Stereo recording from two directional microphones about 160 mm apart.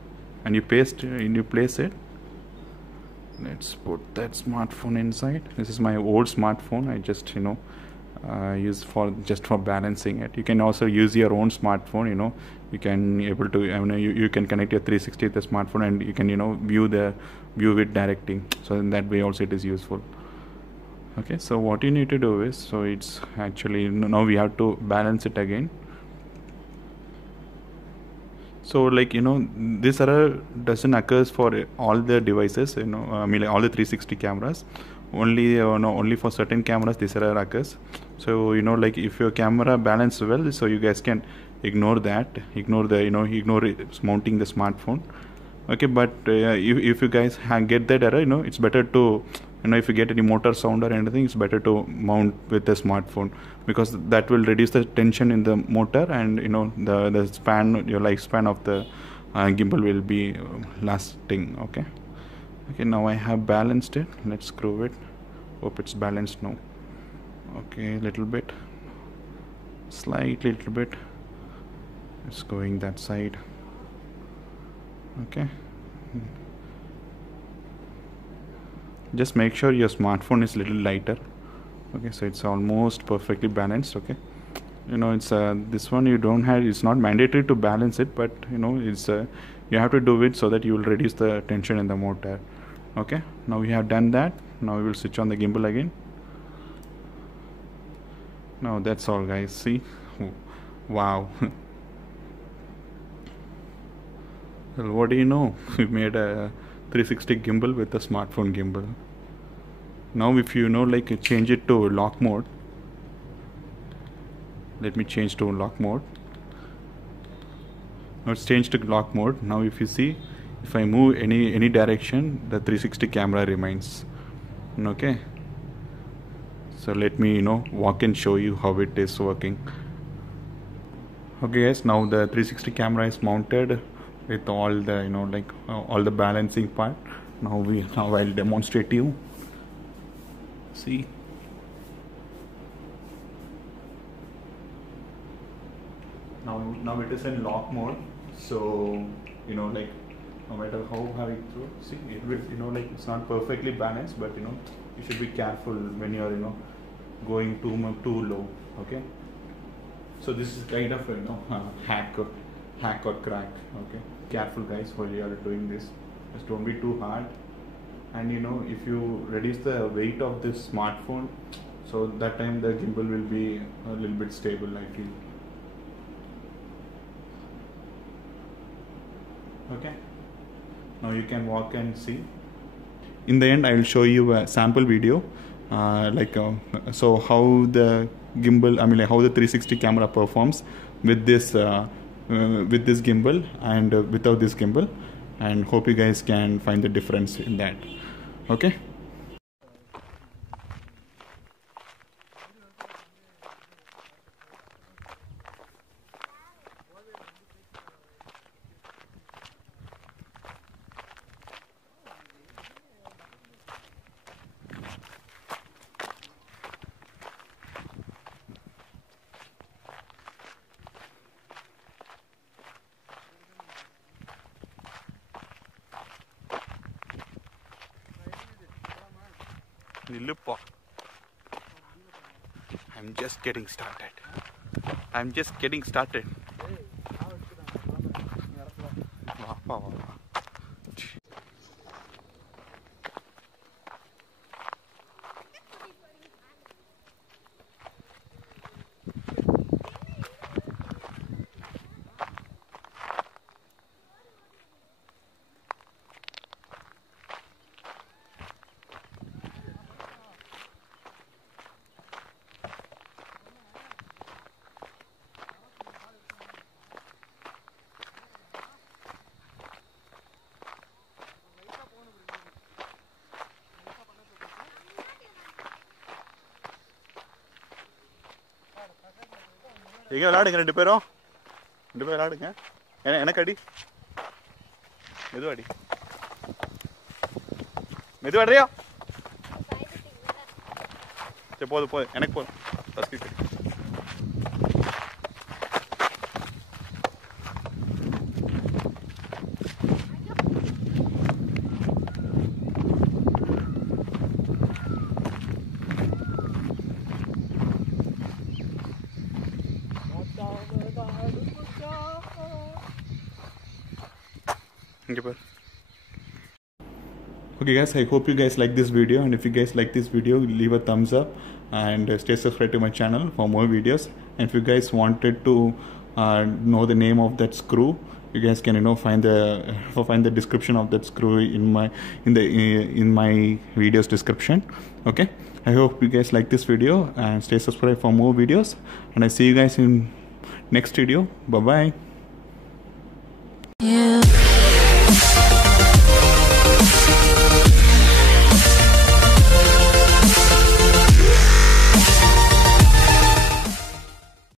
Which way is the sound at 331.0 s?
50° left (ahead or behind).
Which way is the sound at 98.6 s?
5° left (ahead or behind).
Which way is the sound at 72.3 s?
5° left (ahead or behind).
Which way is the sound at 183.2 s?
60° left (ahead or behind).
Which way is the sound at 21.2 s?
Centre (ahead or behind).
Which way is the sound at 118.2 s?
Centre (ahead or behind).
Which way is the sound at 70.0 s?
Centre (ahead or behind).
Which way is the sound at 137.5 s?
30° left (ahead or behind).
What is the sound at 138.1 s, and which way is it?
Speech, 15° left (ahead or behind).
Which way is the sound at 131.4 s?
10° left (ahead or behind).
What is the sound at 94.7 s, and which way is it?
Speech, 5° left (ahead or behind).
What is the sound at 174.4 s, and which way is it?
Speech, 25° left (ahead or behind).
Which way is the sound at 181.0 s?
30° left (ahead or behind).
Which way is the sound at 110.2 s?
Centre (ahead or behind).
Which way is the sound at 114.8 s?
Centre (ahead or behind).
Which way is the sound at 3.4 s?
10° right (ahead or behind).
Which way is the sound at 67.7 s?
5° left (ahead or behind).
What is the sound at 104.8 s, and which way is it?
Speech, 5° right (ahead or behind).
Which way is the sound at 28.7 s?
Centre (ahead or behind).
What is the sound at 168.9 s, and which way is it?
Speech, 25° left (ahead or behind).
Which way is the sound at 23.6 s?
Centre (ahead or behind).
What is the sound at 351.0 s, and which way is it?
Music, centre (ahead or behind).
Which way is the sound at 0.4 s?
5° right (ahead or behind).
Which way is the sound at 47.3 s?
Centre (ahead or behind).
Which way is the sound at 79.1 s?
Centre (ahead or behind).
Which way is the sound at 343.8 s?
Centre (ahead or behind).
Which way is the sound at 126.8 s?
Centre (ahead or behind).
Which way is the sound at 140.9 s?
65° left (ahead or behind).